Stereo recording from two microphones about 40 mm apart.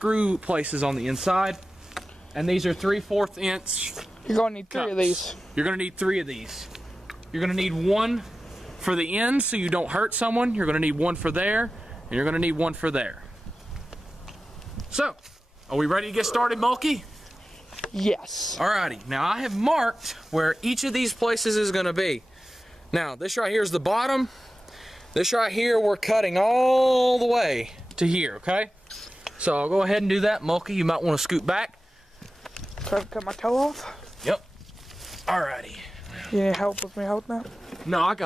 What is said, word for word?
screw places on the inside. And these are three fourths inch. You're going to need three cups. of these. You're going to need three of these. You're going to need one for the end so you don't hurt someone. You're going to need one for there. And you're going to need one for there. So, are we ready to get started, Mulkey? Yes. Alrighty. Now, I have marked where each of these places is going to be. Now, this right here is the bottom. This right here, we're cutting all the way to here, okay? So, I'll go ahead and do that. Mulkey, you might want to scoot back. Try to cut my toe off? Yep. Alrighty. You need help with me holding that? No, I got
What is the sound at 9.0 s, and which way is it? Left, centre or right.
Speech, right.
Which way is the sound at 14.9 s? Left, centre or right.
Centre.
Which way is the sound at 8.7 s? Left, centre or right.
Centre.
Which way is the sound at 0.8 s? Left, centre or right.
Centre.